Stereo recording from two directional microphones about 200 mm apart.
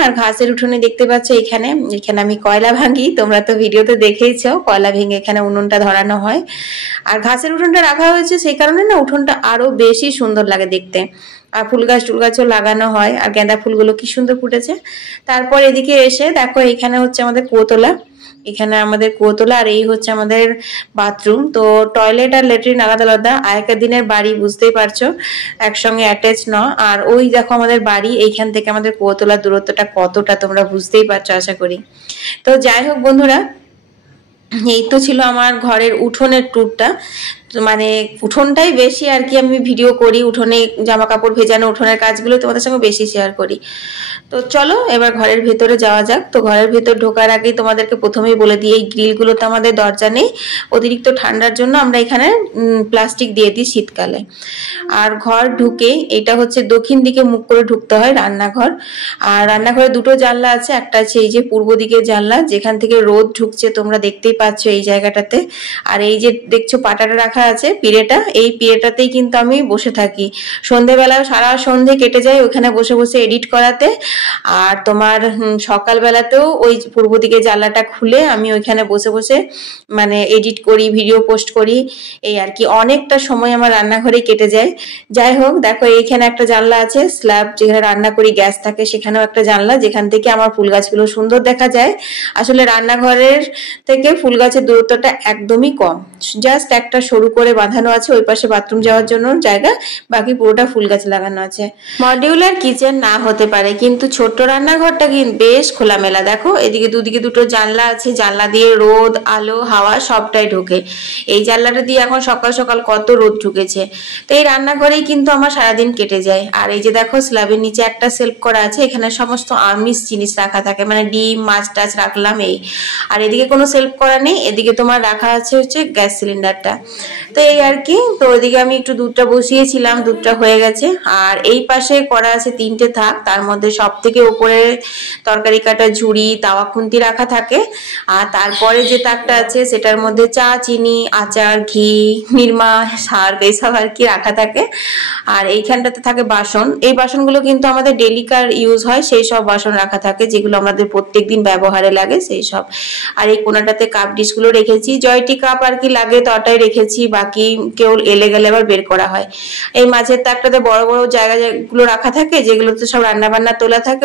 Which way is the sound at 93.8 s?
30° right (ahead or behind).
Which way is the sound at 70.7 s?
30° right (ahead or behind).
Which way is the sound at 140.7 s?
30° right (ahead or behind).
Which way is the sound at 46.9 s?
30° right (ahead or behind).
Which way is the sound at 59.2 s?
30° right (ahead or behind).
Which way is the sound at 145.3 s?
30° right (ahead or behind).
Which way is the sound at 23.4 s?
30° right (ahead or behind).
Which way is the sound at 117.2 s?
30° right (ahead or behind).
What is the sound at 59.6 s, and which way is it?
A woman's voice, 25° right (ahead or behind).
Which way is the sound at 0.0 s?
30° right (ahead or behind).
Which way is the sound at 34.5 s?
30° right (ahead or behind).